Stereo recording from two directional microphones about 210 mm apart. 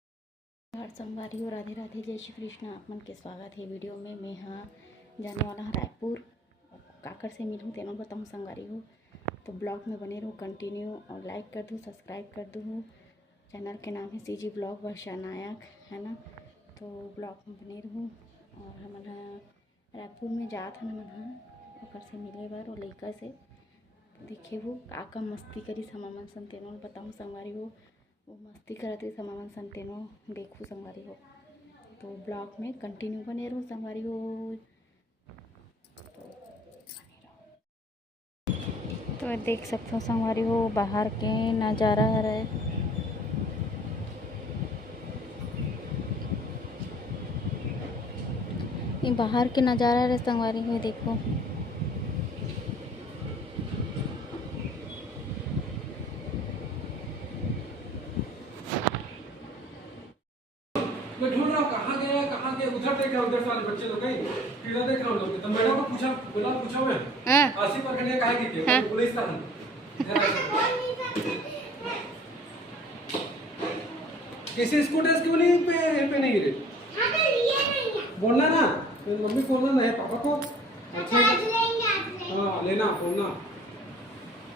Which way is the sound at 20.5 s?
15° left (ahead or behind).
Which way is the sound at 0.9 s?
30° left (ahead or behind).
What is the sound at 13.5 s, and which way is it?
Speech, 15° left (ahead or behind).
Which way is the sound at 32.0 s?
15° left (ahead or behind).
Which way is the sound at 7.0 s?
15° left (ahead or behind).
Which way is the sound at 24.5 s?
15° left (ahead or behind).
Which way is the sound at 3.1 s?
15° left (ahead or behind).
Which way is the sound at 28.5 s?
15° left (ahead or behind).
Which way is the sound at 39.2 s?
10° left (ahead or behind).